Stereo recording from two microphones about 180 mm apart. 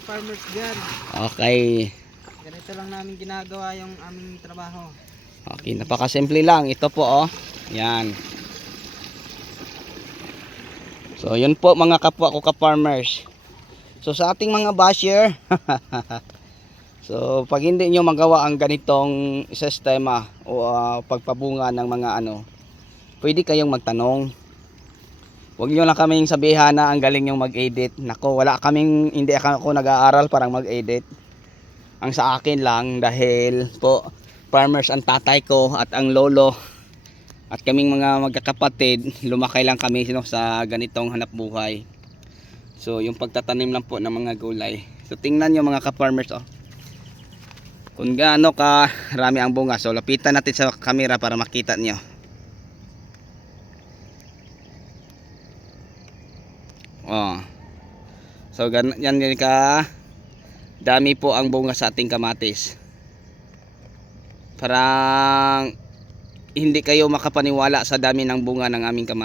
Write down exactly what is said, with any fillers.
Farmers Guard. Okay. Ganito lang namin ginagawa yung aming trabaho. Okay, napakasimple lang. Ito po oh. Yan. So yun po mga kapwa ko ka-farmers. So sa ating mga basher, so pag hindi nyo magawa ang ganitong sistema o uh, pagpabunga ng mga ano, pwede kayong magtanong. Huwag nyo lang kaming sabihan na ang galing yung mag-edit. Nako, wala kaming, hindi ako nag-aaral parang mag-edit. Ang sa akin lang dahil po farmers ang tatay ko at ang lolo at kaming mga magkakapatid, lumakay lang kami no, sa ganitong hanap buhay. So yung pagtatanim lang po ng mga gulay. So tingnan nyo mga ka-farmers oh. Kung gaano ka rami ang bunga. So lapitan natin sa camera para makita nyo. Oh. So gan yan yan ka dami po ang bunga sa ating kamatis. Parang hindi kayo makapaniwala sa dami ng bunga ng aming kamatis.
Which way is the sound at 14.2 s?
5° left (ahead or behind).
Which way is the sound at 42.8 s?
5° right (ahead or behind).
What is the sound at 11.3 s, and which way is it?
A man's voice, 5° right (ahead or behind).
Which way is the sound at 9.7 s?
20° right (ahead or behind).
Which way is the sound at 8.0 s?
30° right (ahead or behind).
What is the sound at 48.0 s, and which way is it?
Speech, 5° left (ahead or behind).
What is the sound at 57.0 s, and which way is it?
Speech, centre (ahead or behind).